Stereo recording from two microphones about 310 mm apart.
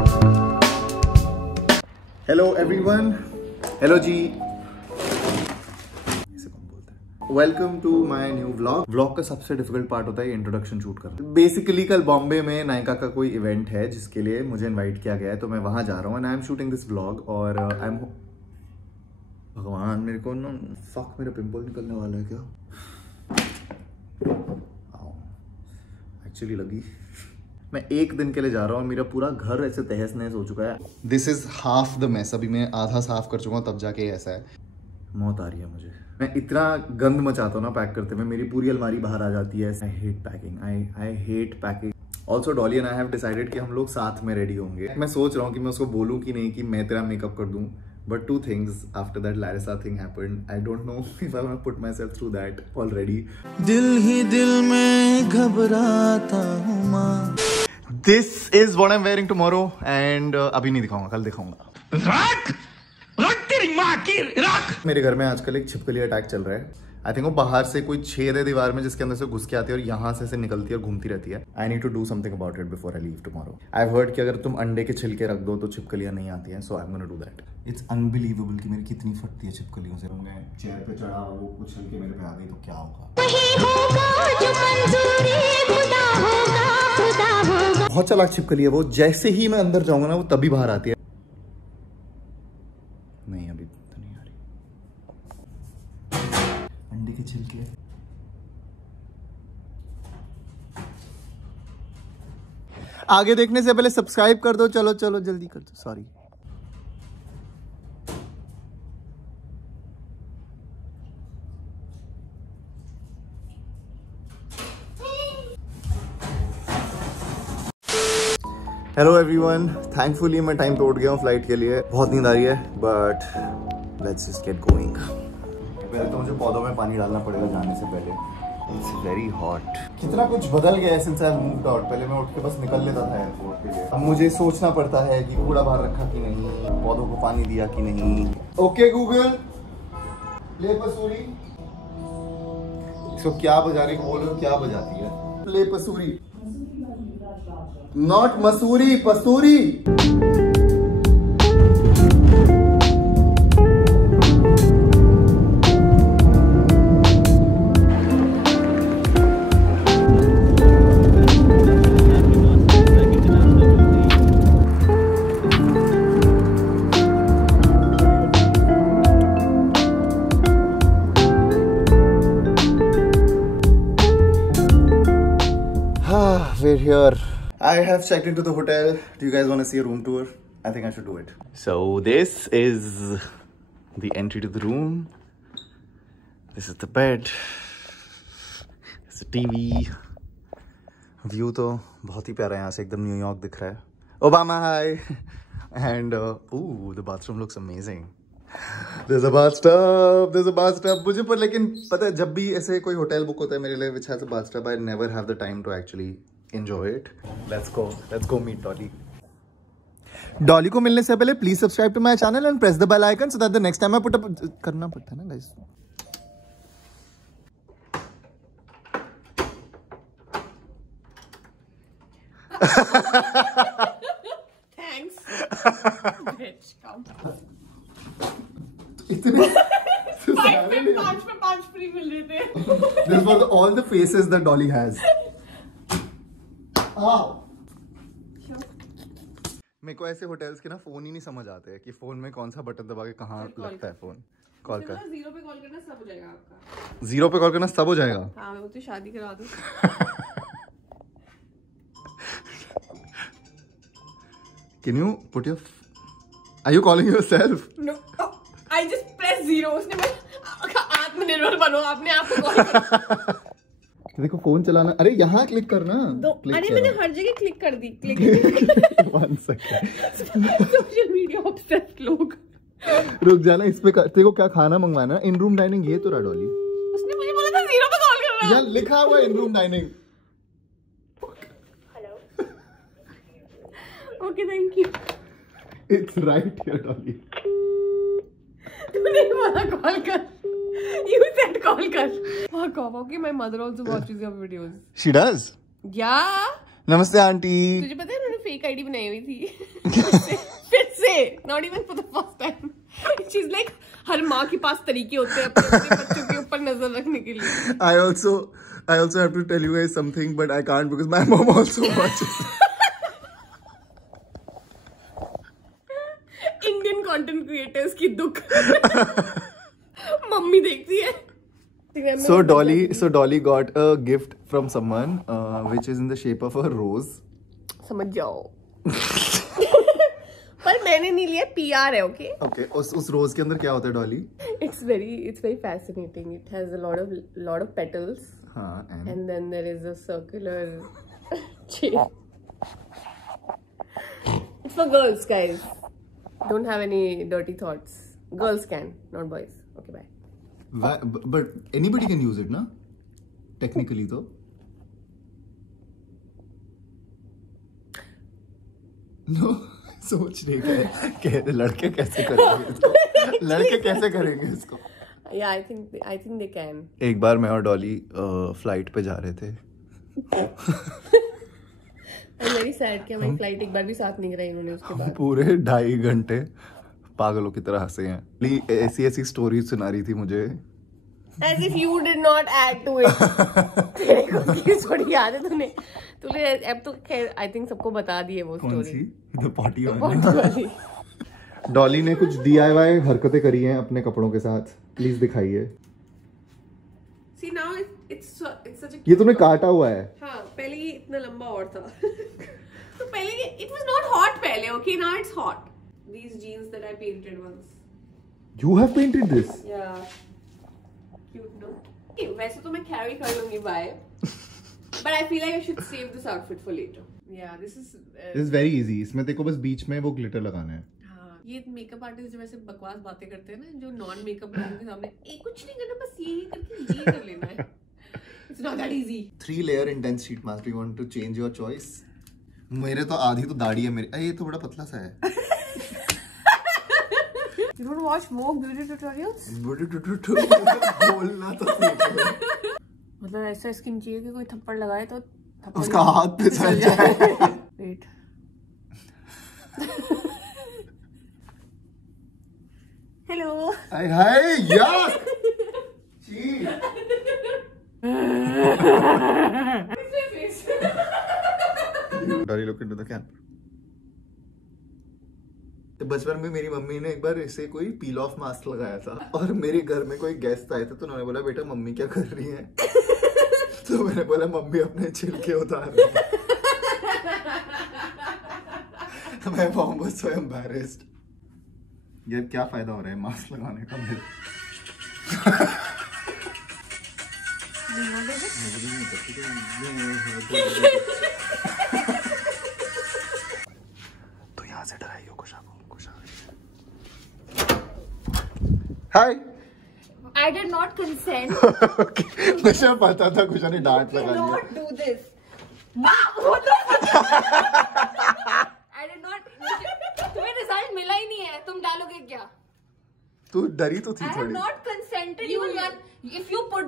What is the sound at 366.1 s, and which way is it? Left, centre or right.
A woman's voice, centre.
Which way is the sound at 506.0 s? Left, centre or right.
Centre.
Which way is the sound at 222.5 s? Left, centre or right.
Centre.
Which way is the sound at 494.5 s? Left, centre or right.
Centre.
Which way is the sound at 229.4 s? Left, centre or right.
Centre.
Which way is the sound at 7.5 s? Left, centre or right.
Centre.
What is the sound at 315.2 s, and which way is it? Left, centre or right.
Dog, centre.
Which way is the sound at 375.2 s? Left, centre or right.
Centre.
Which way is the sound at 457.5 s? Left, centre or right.
Centre.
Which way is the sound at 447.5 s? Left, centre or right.
Centre.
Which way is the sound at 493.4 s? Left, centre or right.
Centre.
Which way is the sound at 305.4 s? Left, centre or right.
Centre.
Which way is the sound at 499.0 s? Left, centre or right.
Centre.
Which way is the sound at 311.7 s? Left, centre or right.
Centre.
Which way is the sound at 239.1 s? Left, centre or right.
Centre.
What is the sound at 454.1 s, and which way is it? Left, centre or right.
A man's voice, centre.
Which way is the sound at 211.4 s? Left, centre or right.
Centre.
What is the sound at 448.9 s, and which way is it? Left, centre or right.
Gasp, centre.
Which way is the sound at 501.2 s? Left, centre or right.
Centre.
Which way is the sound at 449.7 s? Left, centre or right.
Centre.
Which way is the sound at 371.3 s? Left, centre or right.
Centre.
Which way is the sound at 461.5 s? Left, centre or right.
Centre.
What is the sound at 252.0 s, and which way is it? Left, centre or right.
Music, centre.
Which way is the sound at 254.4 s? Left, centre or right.
Centre.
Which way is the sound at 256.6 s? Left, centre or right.
Centre.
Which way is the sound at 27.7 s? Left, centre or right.
Centre.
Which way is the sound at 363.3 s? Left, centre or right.
Centre.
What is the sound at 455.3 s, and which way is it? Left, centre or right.
Laughter, centre.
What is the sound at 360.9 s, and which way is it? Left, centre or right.
A woman's voice, centre.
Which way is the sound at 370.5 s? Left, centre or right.
Centre.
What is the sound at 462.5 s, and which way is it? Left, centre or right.
A man's voice, centre.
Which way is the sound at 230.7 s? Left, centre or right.
Right.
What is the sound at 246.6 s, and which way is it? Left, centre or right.
Speech, centre.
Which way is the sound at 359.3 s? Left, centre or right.
Centre.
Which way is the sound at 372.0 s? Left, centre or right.
Right.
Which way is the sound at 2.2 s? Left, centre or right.
Centre.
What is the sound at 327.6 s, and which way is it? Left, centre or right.
Speech, centre.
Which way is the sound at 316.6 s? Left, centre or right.
Centre.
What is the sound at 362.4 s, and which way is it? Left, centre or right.
A woman's voice, right.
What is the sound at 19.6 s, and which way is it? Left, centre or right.
A man's voice, centre.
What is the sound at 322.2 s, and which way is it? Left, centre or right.
Speech, centre.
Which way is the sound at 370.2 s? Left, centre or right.
Right.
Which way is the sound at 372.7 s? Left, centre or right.
Right.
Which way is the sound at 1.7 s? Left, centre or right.
Centre.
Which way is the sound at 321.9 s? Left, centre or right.
Right.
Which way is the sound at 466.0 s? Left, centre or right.
Centre.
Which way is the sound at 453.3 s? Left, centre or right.
Centre.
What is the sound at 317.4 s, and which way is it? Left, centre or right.
Chuckle, centre.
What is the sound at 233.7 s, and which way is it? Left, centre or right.
Speech, right.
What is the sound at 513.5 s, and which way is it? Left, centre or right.
A woman's voice, centre.